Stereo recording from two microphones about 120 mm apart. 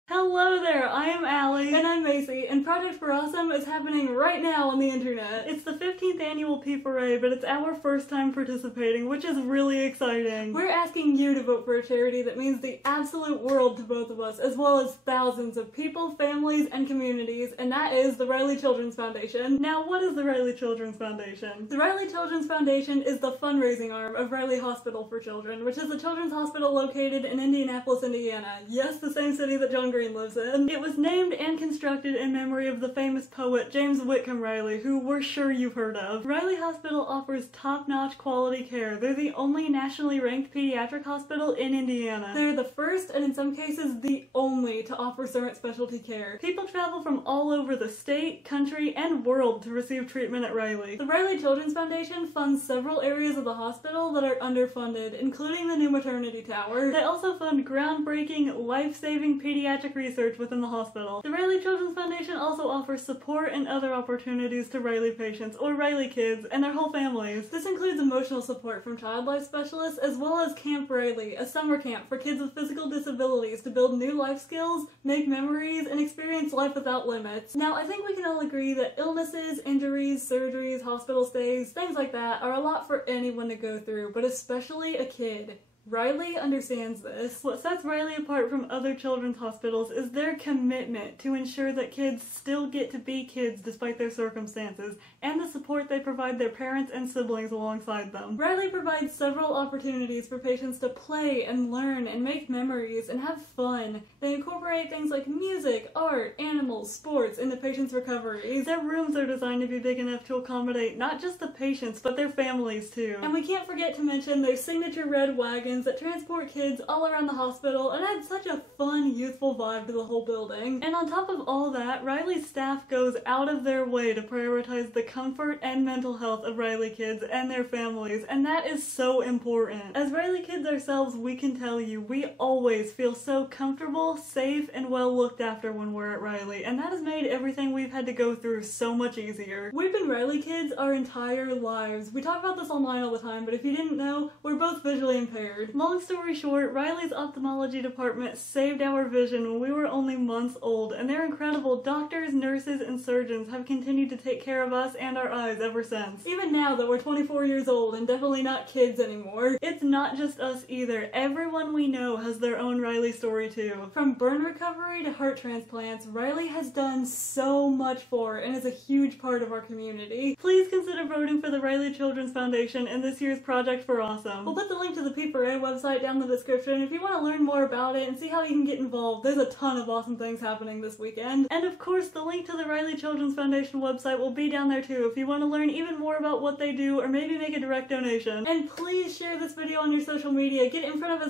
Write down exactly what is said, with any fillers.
Hello there, I am Allie. And I'm Macy, and Project for Awesome is happening right now on the internet. It's the fifteenth annual P four A, but it's our first time participating, which is really exciting. We're asking you to vote for a charity that means the absolute world to both of us, as well as thousands of people, families, and communities, and that is the Riley Children's Foundation. Now, what is the Riley Children's Foundation? The Riley Children's Foundation is the fundraising arm of Riley Hospital for Children, which is a children's hospital located in Indianapolis, Indiana. Yes, the same city that John Green lives in. It was named and constructed in memory of the famous poet James Whitcomb Riley, who we're sure you've heard of. Riley Hospital offers top-notch quality care. They're the only nationally ranked pediatric hospital in Indiana. They're the first, and in some cases the only, to offer certain specialty care. People travel from all over the state, country, and world to receive treatment at Riley. The Riley Children's Foundation funds several areas of the hospital that are underfunded, including the new maternity tower. They also fund groundbreaking, life-saving pediatric research within the hospital. The Riley Children's Foundation also offers support and other opportunities to Riley patients, or Riley kids, and their whole families. This includes emotional support from child life specialists, as well as Camp Riley, a summer camp for kids with physical disabilities to build new life skills, make memories, and experience life without limits. Now, I think we can all agree that illnesses, injuries, surgeries, hospital stays, things like that are a lot for anyone to go through, but especially a kid. Riley understands this. What sets Riley apart from other children's hospitals is their commitment to ensure that kids still get to be kids despite their circumstances, and the support they provide their parents and siblings alongside them. Riley provides several opportunities for patients to play and learn and make memories and have fun. They incorporate things like music, art, animals, sports into patients' recovery. Their rooms are designed to be big enough to accommodate not just the patients, but their families too. And we can't forget to mention their signature red wagon that transport kids all around the hospital and add such a fun, youthful vibe to the whole building. And on top of all that, Riley's staff goes out of their way to prioritize the comfort and mental health of Riley kids and their families, and that is so important. As Riley kids ourselves, we can tell you, we always feel so comfortable, safe, and well looked after when we're at Riley, and that has made everything we've had to go through so much easier. We've been Riley kids our entire lives. We talk about this online all the time, but if you didn't know, we're both visually impaired. Long story short, Riley's ophthalmology department saved our vision when we were only months old, and their incredible doctors, nurses, and surgeons have continued to take care of us and our eyes ever since. Even now that we're twenty-four years old and definitely not kids anymore, it's not just us either. Everyone we know has their own Riley story too. From burn recovery to heart transplants, Riley has done so much for and is a huge part of our community. Please consider voting for the Riley Children's Foundation in this year's Project for Awesome. We'll put the link to the P four A website down in the description if you want to learn more about it and see how you can get involved. There's a ton of awesome things happening this weekend. And of course, the link to the Riley Children's Foundation website will be down there too if you want to learn even more about what they do or maybe make a direct donation. And please share this video on your social media. Get it in front of as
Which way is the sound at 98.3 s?
30° left (ahead or behind).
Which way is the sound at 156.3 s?
30° left (ahead or behind).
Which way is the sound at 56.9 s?
5° right (ahead or behind).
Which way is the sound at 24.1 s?
25° left (ahead or behind).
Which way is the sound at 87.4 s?
10° right (ahead or behind).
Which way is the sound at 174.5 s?
30° left (ahead or behind).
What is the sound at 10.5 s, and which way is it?
A woman's voice, 30° left (ahead or behind).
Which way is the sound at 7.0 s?
10° right (ahead or behind).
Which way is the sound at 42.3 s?
30° left (ahead or behind).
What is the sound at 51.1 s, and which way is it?
Speech, 25° left (ahead or behind).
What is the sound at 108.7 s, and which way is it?
Speech, 5° right (ahead or behind).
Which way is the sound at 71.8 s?
25° left (ahead or behind).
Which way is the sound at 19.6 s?
5° right (ahead or behind).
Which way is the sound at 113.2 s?
30° left (ahead or behind).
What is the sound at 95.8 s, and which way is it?
Speech, 10° right (ahead or behind).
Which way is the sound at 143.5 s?
30° left (ahead or behind).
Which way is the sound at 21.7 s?
25° left (ahead or behind).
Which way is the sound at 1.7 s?
25° left (ahead or behind).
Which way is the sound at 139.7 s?
30° left (ahead or behind).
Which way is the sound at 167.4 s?
30° left (ahead or behind).